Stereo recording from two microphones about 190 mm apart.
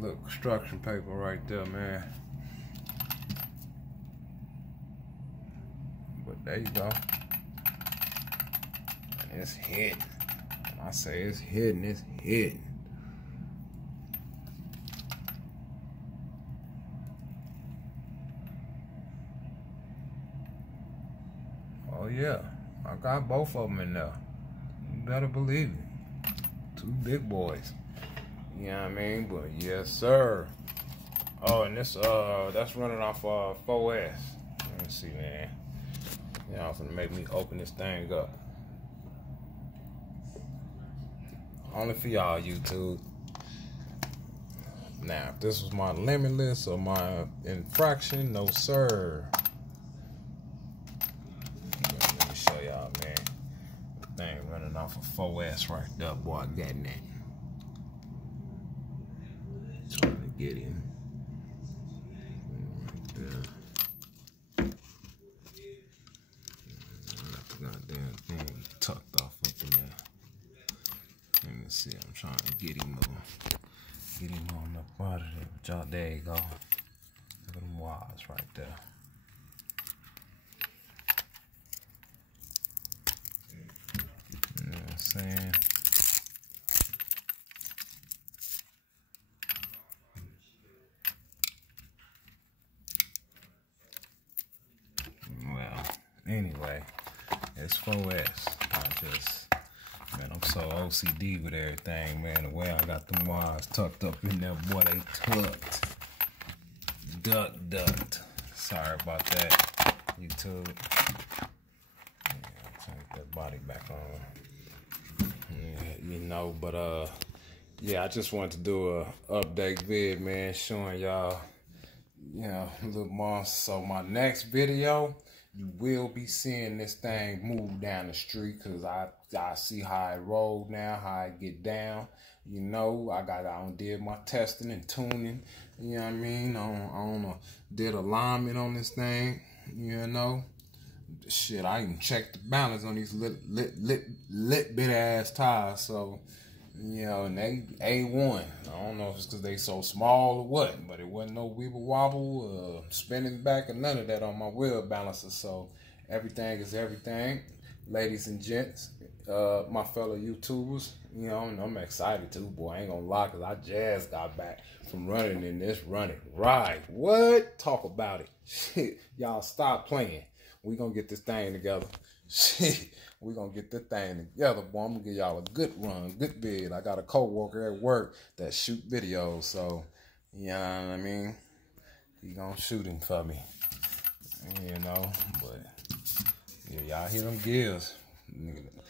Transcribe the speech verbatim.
Look, construction paper right there, man. But there you go. And it's hidden. When I say it's hidden, it's hidden. Oh yeah, I got both of them in there. You better believe it. Two big boys. You know what I mean? But yes, sir. Oh, and this uh, that's running off uh four S. Let me see, man. Y'all finna make me open this thing up. Only for y'all, YouTube. Now, if this was my limitless or my infraction, no sir. Let me show y'all, man. The thing running off of four S right there, boy. Getting it. Trying to get him. Right there. Got the goddamn thing tucked off up in there. Let me see. I'm trying to get him on. Get him on up out of there. But y'all, there you go. Look at them wires right there. You know what I'm saying? Well, anyway, it's four S. I just, man, I'm so O C D with everything, man. The way I got them wires tucked up in there, boy, they tucked. Duck, ducked. Sorry about that, YouTube. Yeah, take that body back on. Yeah, you know, but uh, yeah, I just wanted to do a update vid, man, showing y'all, you know, a little more. So my next video, you will be seeing this thing move down the street, because I, I see how it roll now, how it get down. You know, I got I did my testing and tuning, you know what I mean? I don't, I don't know, did alignment on this thing, you know. Shit, I even checked the balance on these lit, lit, lit, lit bit ass tires, so, you know, and they A one. I don't know if it's because they so small or what, but it wasn't no weeble wobble, uh, spinning back, or none of that on my wheel balancer. So everything is everything, ladies and gents, uh, my fellow YouTubers. You know, and I'm excited too, boy. I ain't gonna lie, cause I just got back from running in this running ride. What? Talk about it. Shit, y'all stop playing. We gonna get this thing together. Shit, we gonna get this thing together, boy. I'm gonna give y'all a good run, good bid. I got a co-worker at work that shoot videos, so, you know what I mean? He gonna shoot him for me, you know, but, yeah, y'all hear them gears.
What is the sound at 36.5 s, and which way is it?
Speech, 10° right (ahead or behind).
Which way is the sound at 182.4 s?
10° left (ahead or behind).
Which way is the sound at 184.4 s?
15° left (ahead or behind).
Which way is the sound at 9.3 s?
15° left (ahead or behind).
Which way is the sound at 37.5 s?
5° left (ahead or behind).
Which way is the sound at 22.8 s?
15° left (ahead or behind).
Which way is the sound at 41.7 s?
10° left (ahead or behind).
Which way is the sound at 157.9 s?
5° left (ahead or behind).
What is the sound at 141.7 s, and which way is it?
Speech, 5° right (ahead or behind).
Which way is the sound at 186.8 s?
20° left (ahead or behind).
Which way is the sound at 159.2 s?
20° left (ahead or behind).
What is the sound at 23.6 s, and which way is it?
Speech, 15° left (ahead or behind).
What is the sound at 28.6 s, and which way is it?
Speech, 10° left (ahead or behind).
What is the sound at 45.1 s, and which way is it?
Speech, 5° right (ahead or behind).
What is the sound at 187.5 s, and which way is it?
Speech, 10° left (ahead or behind).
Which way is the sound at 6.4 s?
10° left (ahead or behind).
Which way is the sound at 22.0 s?
15° left (ahead or behind).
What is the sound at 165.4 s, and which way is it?
Speech, 25° left (ahead or behind).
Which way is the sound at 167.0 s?
10° left (ahead or behind).